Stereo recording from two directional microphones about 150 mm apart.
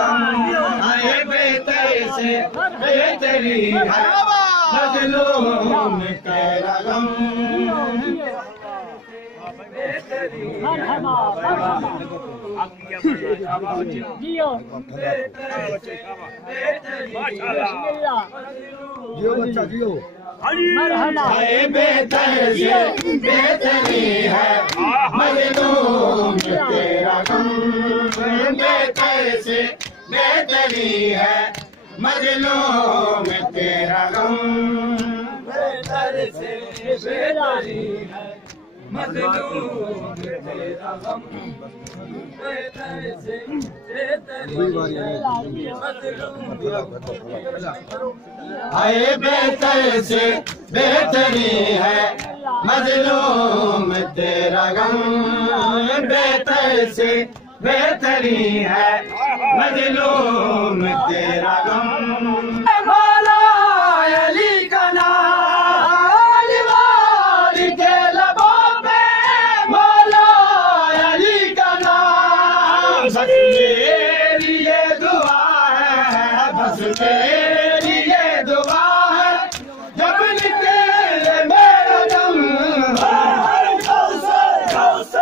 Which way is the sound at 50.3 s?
35° left (ahead or behind).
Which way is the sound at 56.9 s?
25° left (ahead or behind).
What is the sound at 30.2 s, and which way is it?
Chant, 30° left (ahead or behind).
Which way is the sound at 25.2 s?
30° left (ahead or behind).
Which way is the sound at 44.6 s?
60° left (ahead or behind).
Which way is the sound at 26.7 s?
35° left (ahead or behind).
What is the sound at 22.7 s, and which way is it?
Chant, 25° left (ahead or behind).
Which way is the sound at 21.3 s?
50° left (ahead or behind).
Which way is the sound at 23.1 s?
25° left (ahead or behind).